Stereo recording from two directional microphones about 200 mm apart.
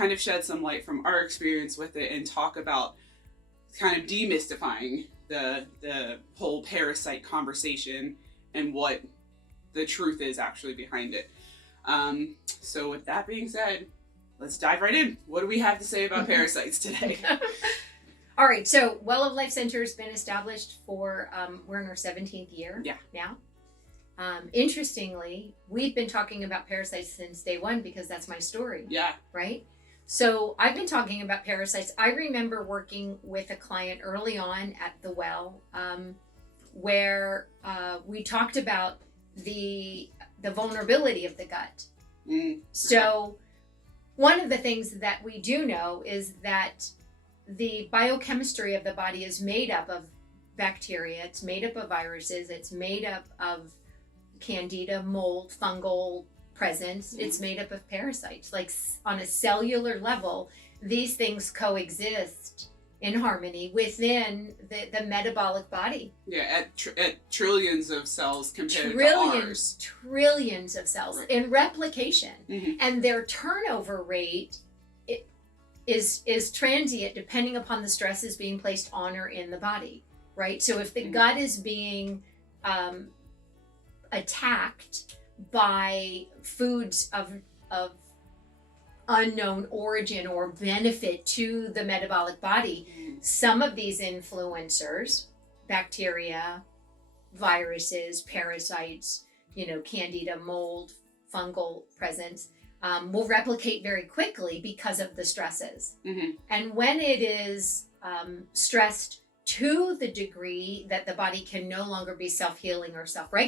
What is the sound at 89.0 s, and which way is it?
Speech, 10° left (ahead or behind).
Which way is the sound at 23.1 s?
10° left (ahead or behind).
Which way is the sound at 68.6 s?
10° left (ahead or behind).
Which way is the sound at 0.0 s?
20° right (ahead or behind).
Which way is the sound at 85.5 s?
10° left (ahead or behind).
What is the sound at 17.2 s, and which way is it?
Speech, 10° left (ahead or behind).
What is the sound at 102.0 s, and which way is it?
A woman's voice, 10° left (ahead or behind).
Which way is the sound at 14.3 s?
20° right (ahead or behind).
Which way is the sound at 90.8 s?
10° left (ahead or behind).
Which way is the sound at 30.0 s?
10° left (ahead or behind).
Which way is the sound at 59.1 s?
10° left (ahead or behind).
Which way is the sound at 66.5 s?
20° right (ahead or behind).